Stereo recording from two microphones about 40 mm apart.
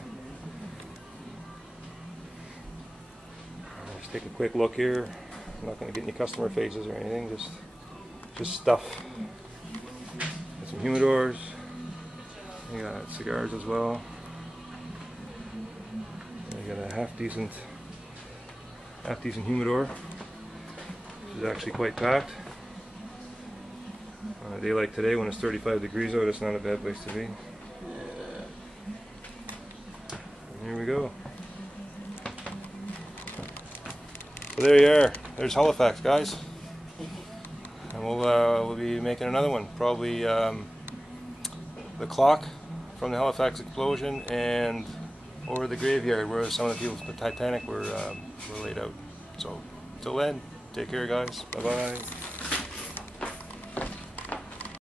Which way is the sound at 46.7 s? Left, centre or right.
Left.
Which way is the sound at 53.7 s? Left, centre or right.
Left.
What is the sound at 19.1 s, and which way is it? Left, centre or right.
Speech, centre.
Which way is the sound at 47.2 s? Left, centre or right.
Centre.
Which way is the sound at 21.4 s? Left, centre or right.
Centre.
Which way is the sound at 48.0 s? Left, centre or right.
Left.